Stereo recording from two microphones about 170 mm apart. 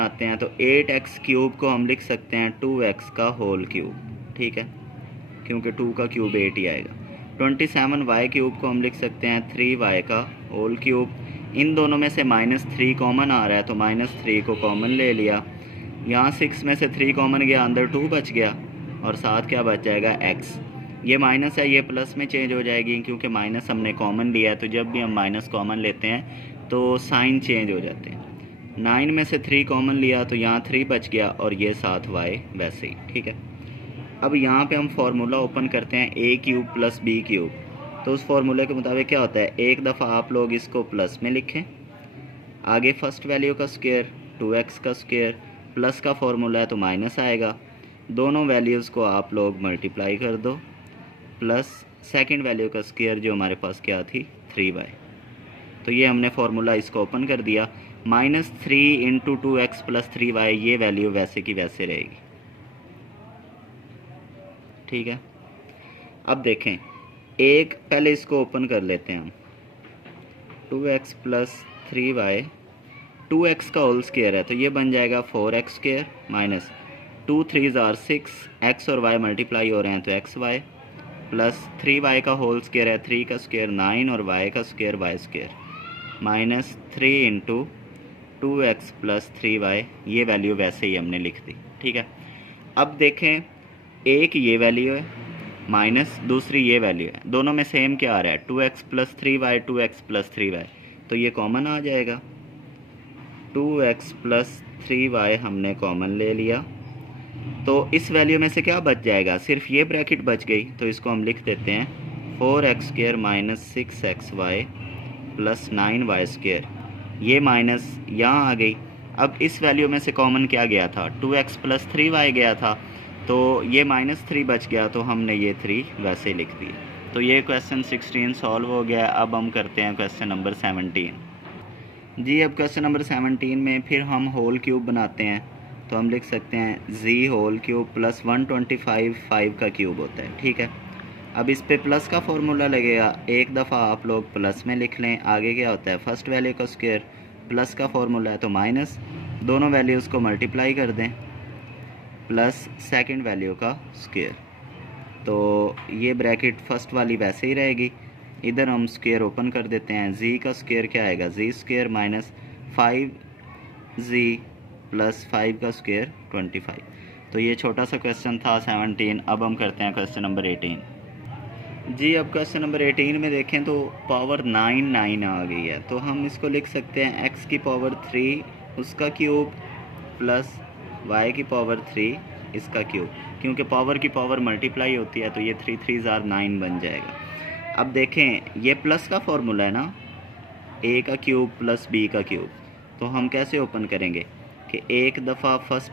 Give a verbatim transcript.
आते हैं तो एट एक्स क्यूब को हम लिख सकते हैं टू एक्स का होल क्यूब, ठीक है, क्योंकि टू का क्यूब एट ही आएगा। ट्वेंटी सेवन वाई क्यूब को हम लिख सकते हैं थ्री वाई का होल क्यूब। इन दोनों में से माइनस थ्री कॉमन आ रहा है तो माइनस थ्री को कॉमन ले लिया। यहाँ सिक्स में से थ्री कॉमन गया, अंदर टू बच गया और साथ क्या बच जाएगा एक्स। ये माइनस है, ये प्लस में चेंज हो जाएगी क्योंकि माइनस हमने कॉमन लिया है, तो जब भी हम माइनस कॉमन लेते हैं तो साइन चेंज हो जाते हैं। नाइन में से थ्री कॉमन लिया तो यहाँ थ्री बच गया और ये साथ वाई वैसे ही, ठीक है। अब यहाँ पे हम फार्मूला ओपन करते हैं ए क्यूब प्लस बी क्यूब। तो उस फार्मूले के मुताबिक क्या होता है, एक दफ़ा आप लोग इसको प्लस में लिखें, आगे फर्स्ट वैल्यू का स्क्वायर टू एक्स का स्क्वायर, प्लस का फार्मूला है तो माइनस आएगा, दोनों वैल्यूज़ को आप लोग मल्टीप्लाई कर दो, प्लस सेकंड वैल्यू का स्क्वायर जो हमारे पास क्या थी थ्री वाई। तो ये हमने फार्मूला इसको ओपन कर दिया। Minus three into two x plus three Y, ये वैल्यू वैसे की वैसे रहेगी, ठीक है। अब देखें, एक पहले इसको ओपन कर लेते हैं हम, to x plus three Y, to x का होल स्क्वायर है तो ये बन जाएगा four x square minus two three ज़ार सिक्स, एक्स और वाई मल्टीप्लाई हो रहे हैं तो x Y, plus three Y का होल स्क्वायर है, थ्री का स्क्वायर नाइन और वाई का square Y square, minus three into two x plus three Y, ये वैल्यू वैसे ही हमने लिख दी, ठीक है। अब देखें, एक ये वैल्यू है माइनस दूसरी ये वैल्यू है, दोनों में सेम क्या आ रहा है to x plus three Y, to x plus three Y, तो ये कॉमन आ जाएगा। To x plus three Y हमने कॉमन ले लिया, तो इस वैल्यू में से क्या बच जाएगा, सिर्फ ये ब्रैकेट बच गई, तो इसको हम लिख देते हैं four x square minus six x Y plus nine Y square, ये माइनस यहाँ आ गई। अब इस वैल्यू में से कॉमन क्या गया था, to x plus three Y गया था, तो ये माइनस थ्री बच गया, तो हमने ये थ्री वैसे लिख दिया। तो ये क्वेश्चन सिक्सटीन सॉल्व हो गया। अब हम करते हैं क्वेश्चन नंबर सेवनटीन। जी अब क्वेश्चन नंबर सेवनटीन में फिर हम होल क्यूब बनाते हैं, तो हम लिख सकते हैं जी whole cube plus one twenty five five का क्यूब होता है, ठीक है। अब इस पे प्लस का फॉर्मूला लगेगा, एक दफ़ा आप लोग प्लस में लिख लें, आगे क्या होता है फर्स्ट वैल्यू का स्क्वायर, प्लस का फॉर्मूला है तो माइनस, दोनों वैल्यूज़ को मल्टीप्लाई कर दें, प्लस सेकंड वैल्यू का स्क्वायर, तो ये ब्रैकेट फर्स्ट वाली वैसे ही रहेगी। इधर हम स्क्वायर ओपन कर देते हैं, जी का स्क्वायर क्या आएगा जी square minus five G plus five का स्क्वायर ट्वेंटी फाइव। तो ये छोटा सा क्वेश्चन था सेवनटीन। अब हम करते हैं क्वेश्चन नंबर एटीन। जी अब क्वेश्चन नंबर एटीन में देखें तो पावर नाइन नाइन आ गई है, तो हम इसको लिख सकते हैं एक्स की पावर थ्री उसका क्यूब प्लस वाई की पावर थ्री इसका क्यूब, क्योंकि पावर की पावर मल्टीप्लाई होती है तो ये थ्री थ्री ज़ार नाइन बन जाएगा। अब देखें ये प्लस का फॉर्मूला है ना, ए का क्यूब प्लस बी का क्यूब, तो हम कैसे ओपन करेंगे कि एक दफ़ा फर्स्ट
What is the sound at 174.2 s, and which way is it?
Speech, 50° right (ahead or behind).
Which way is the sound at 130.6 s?
35° right (ahead or behind).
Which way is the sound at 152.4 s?
60° right (ahead or behind).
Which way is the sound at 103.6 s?
55° right (ahead or behind).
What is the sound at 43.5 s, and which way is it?
Speech, 60° right (ahead or behind).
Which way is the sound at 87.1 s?
50° right (ahead or behind).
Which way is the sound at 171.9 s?
55° right (ahead or behind).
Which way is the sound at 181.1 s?
55° right (ahead or behind).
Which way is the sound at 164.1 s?
65° right (ahead or behind).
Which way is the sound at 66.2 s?
55° right (ahead or behind).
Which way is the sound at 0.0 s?
60° right (ahead or behind).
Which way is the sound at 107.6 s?
50° right (ahead or behind).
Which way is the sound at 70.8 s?
55° right (ahead or behind).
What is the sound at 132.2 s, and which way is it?
Speech, 65° right (ahead or behind).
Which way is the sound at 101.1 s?
55° right (ahead or behind).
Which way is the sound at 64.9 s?
50° right (ahead or behind).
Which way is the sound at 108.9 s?
50° right (ahead or behind).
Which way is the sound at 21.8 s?
55° right (ahead or behind).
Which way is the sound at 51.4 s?
55° right (ahead or behind).